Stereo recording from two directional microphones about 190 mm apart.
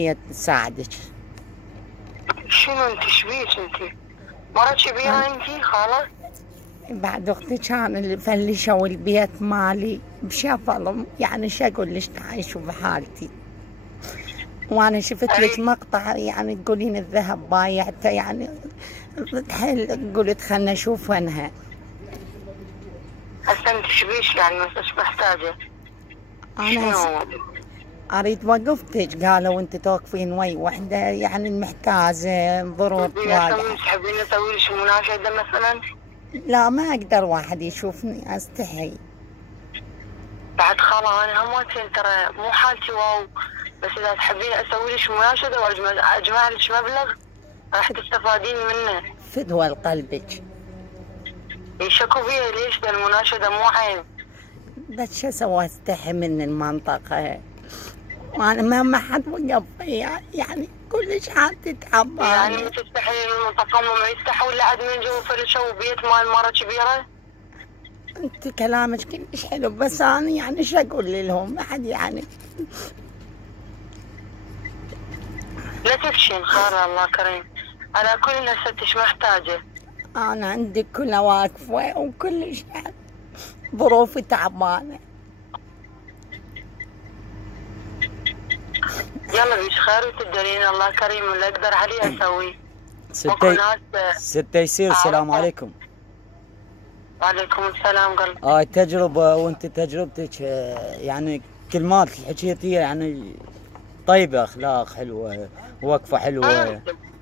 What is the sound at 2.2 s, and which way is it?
Speech, 45° left (ahead or behind).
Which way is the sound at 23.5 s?
45° left (ahead or behind).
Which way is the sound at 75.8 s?
45° left (ahead or behind).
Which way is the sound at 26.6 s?
40° left (ahead or behind).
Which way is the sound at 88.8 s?
40° left (ahead or behind).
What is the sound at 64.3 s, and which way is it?
Speech, 45° left (ahead or behind).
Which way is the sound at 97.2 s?
45° left (ahead or behind).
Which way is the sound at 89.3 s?
40° left (ahead or behind).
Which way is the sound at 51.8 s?
45° left (ahead or behind).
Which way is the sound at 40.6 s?
45° left (ahead or behind).